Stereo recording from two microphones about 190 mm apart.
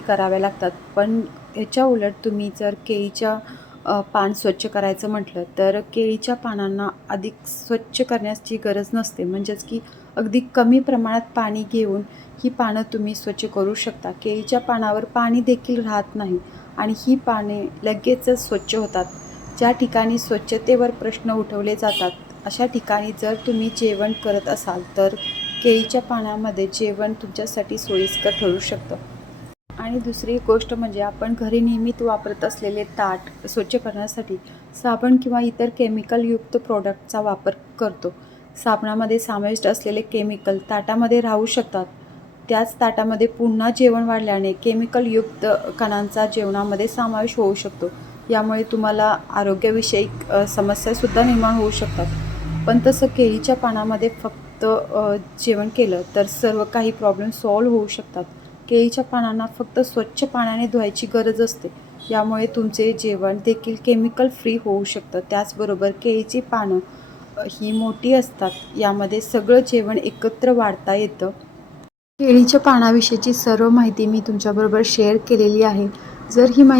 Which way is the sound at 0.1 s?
15° left (ahead or behind).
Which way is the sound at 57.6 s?
15° left (ahead or behind).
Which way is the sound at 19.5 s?
15° left (ahead or behind).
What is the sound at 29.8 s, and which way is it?
A woman's voice, 10° left (ahead or behind).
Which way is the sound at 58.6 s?
15° left (ahead or behind).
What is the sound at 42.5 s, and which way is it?
A woman's voice, 15° left (ahead or behind).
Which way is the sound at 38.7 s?
15° left (ahead or behind).